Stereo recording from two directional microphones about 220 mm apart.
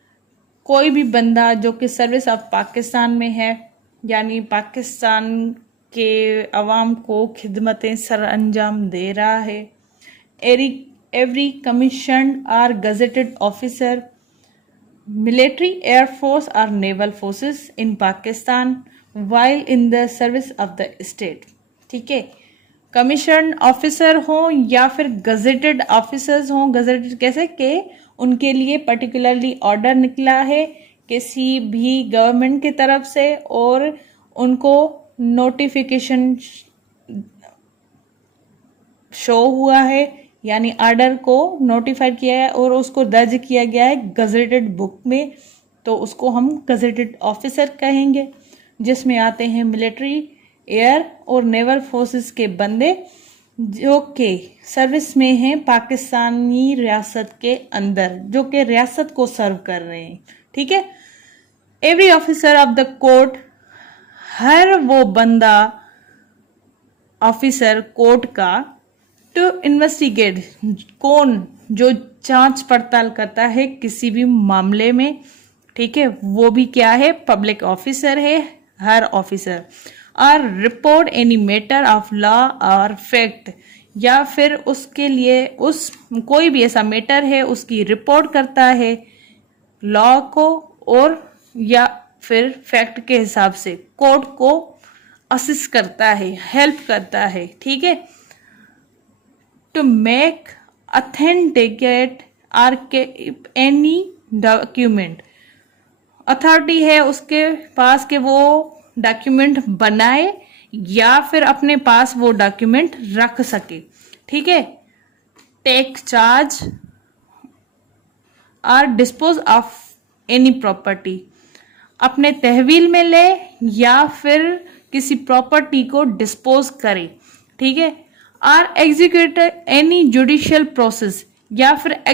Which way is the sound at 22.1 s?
35° right (ahead or behind).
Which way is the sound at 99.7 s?
40° right (ahead or behind).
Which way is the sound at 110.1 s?
50° right (ahead or behind).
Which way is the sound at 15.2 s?
35° right (ahead or behind).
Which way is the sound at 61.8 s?
40° right (ahead or behind).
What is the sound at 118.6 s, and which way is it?
A woman's voice, 45° right (ahead or behind).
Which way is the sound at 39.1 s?
35° right (ahead or behind).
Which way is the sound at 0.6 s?
35° right (ahead or behind).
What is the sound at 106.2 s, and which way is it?
A woman's voice, 45° right (ahead or behind).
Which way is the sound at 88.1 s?
45° right (ahead or behind).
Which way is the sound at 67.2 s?
45° right (ahead or behind).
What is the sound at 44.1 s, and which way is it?
A woman's voice, 35° right (ahead or behind).